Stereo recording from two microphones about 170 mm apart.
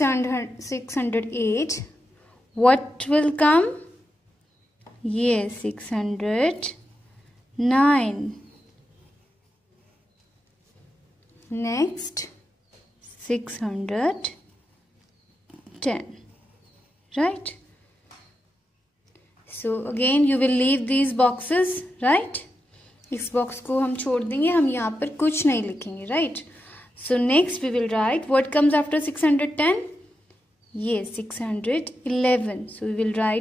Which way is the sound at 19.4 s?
10° left (ahead or behind).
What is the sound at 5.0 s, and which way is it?
A woman's voice, 5° left (ahead or behind).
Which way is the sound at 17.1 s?
5° left (ahead or behind).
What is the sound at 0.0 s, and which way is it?
A woman's voice, 15° left (ahead or behind).